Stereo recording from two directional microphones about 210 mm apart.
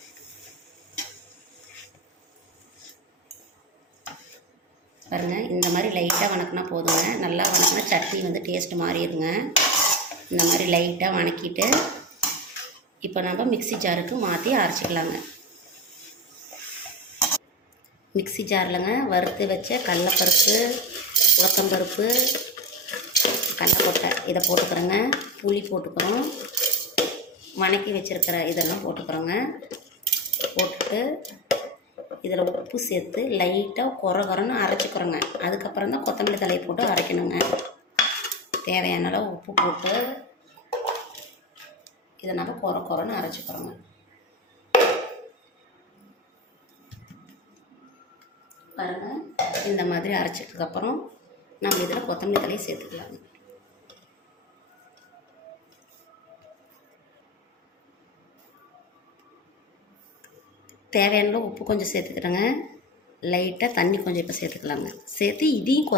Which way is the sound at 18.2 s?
50° left (ahead or behind).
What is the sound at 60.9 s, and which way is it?
A woman's voice, 45° left (ahead or behind).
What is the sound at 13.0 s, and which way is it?
A woman's voice, 40° right (ahead or behind).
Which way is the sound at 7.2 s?
40° right (ahead or behind).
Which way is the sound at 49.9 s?
45° left (ahead or behind).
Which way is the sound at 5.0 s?
40° right (ahead or behind).